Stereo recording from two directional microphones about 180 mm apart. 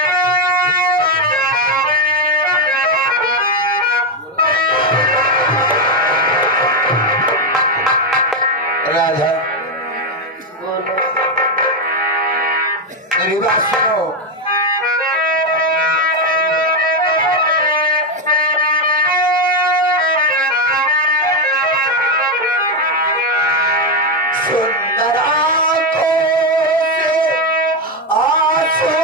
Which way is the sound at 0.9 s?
55° right (ahead or behind).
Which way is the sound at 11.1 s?
50° right (ahead or behind).